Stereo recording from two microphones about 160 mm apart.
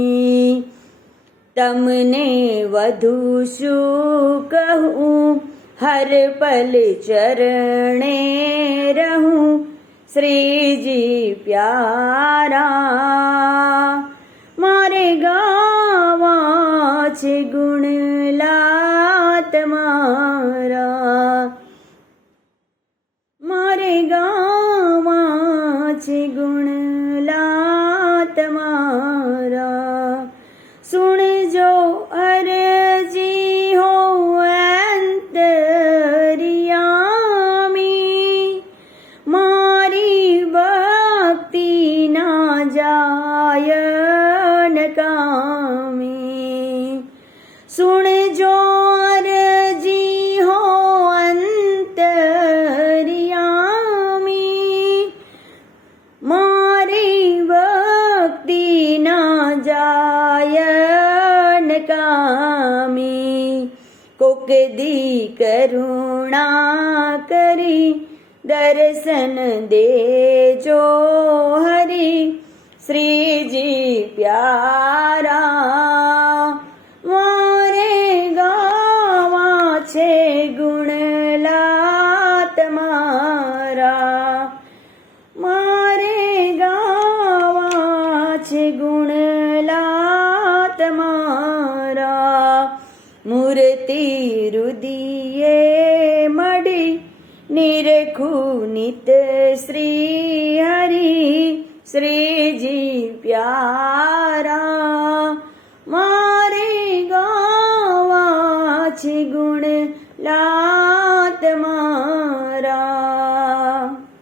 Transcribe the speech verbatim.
તમને વધુ શું કહું, હર પલ ચરણે રહું શ્રીજી પ્યારા. મારે ગાવા છે ગુણલા તમારા, મારે ગાવા છે ગુણલા તમારા. સુણજો અરજી હો અંતરિયામી, મારી ભક્તિ ના જાય નકામી. સુણજો અરજી હો અંતરિયામી, મારી ભક્તિ ના જાય નકામી. કોક દી કરુણા કરી દર્શન દેજો હરી શ્રીજી પ્યારા. મારે ગાવા છે ગુણલા તમારા, મારે ગાવા છે ગુણલા તમારા. મૂર્તિ રુદિયે મળી નિરખું નિત શ્રી હરી શ્રીજી પ્યારા. મારે ગાવા છે ગુણલા તમારા.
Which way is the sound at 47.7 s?
15° right (ahead or behind).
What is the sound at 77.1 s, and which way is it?
Female singing, 20° right (ahead or behind).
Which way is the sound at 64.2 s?
15° right (ahead or behind).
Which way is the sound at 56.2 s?
20° right (ahead or behind).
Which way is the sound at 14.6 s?
15° right (ahead or behind).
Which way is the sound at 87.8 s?
15° right (ahead or behind).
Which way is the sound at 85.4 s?
15° right (ahead or behind).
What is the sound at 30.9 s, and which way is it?
Female singing, 15° right (ahead or behind).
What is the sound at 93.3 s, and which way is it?
Music, 15° right (ahead or behind).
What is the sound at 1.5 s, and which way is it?
Speech, 15° right (ahead or behind).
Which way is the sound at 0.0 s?
15° right (ahead or behind).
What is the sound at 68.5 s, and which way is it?
Mantra, 15° right (ahead or behind).